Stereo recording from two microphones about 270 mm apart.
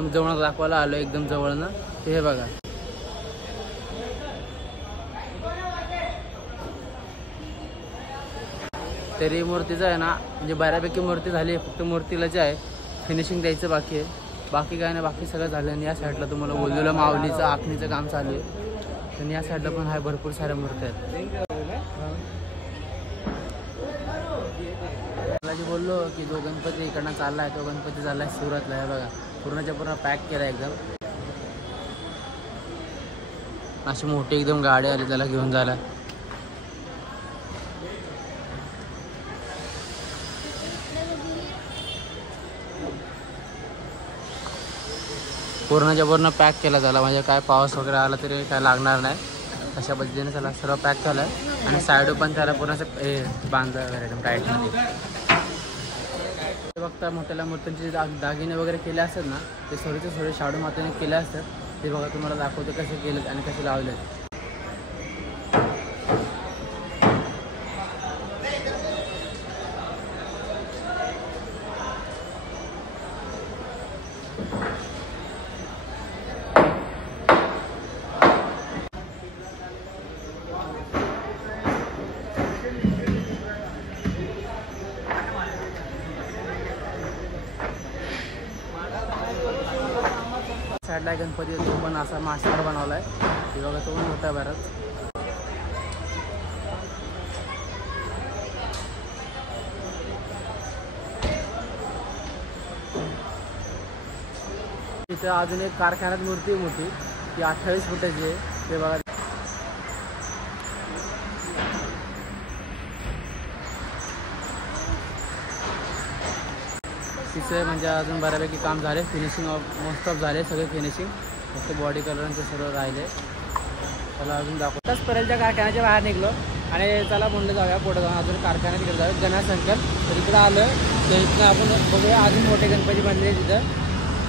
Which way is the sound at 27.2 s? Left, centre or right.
Centre.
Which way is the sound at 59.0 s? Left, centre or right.
Centre.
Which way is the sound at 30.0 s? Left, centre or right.
Centre.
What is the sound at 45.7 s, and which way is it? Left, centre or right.
Speech, centre.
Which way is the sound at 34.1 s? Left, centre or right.
Centre.